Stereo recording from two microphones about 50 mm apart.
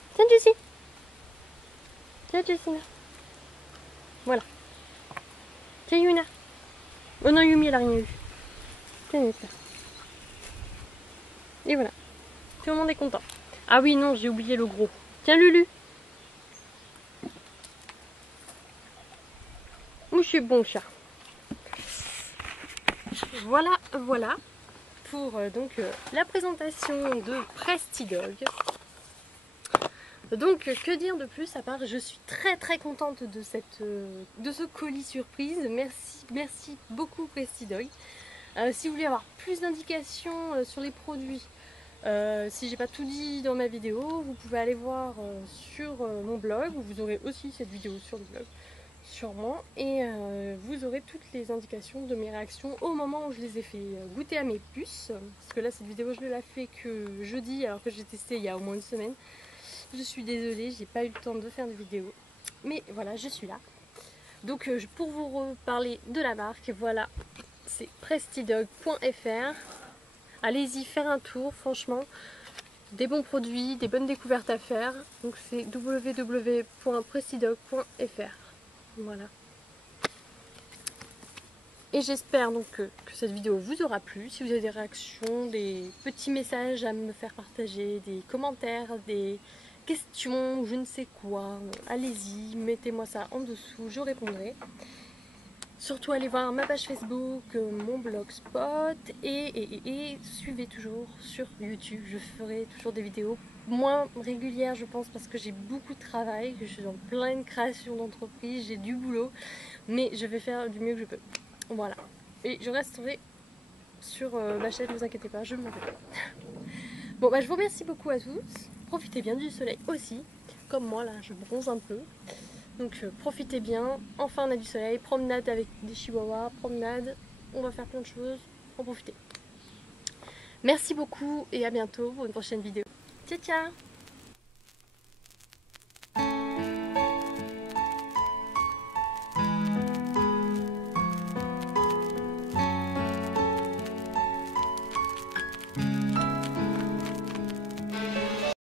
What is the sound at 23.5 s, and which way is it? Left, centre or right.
Speech, centre.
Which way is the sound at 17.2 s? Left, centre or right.
Centre.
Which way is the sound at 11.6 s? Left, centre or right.
Left.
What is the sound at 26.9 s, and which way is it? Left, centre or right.
Speech, left.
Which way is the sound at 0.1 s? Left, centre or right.
Left.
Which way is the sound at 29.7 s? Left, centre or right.
Centre.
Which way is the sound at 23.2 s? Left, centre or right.
Centre.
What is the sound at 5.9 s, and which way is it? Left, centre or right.
Speech, left.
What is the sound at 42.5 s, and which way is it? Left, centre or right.
Speech, centre.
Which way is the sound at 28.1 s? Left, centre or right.
Centre.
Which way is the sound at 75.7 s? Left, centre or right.
Centre.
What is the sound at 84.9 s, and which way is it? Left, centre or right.
Speech, centre.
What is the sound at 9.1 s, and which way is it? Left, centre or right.
Speech, left.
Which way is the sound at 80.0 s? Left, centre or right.
Centre.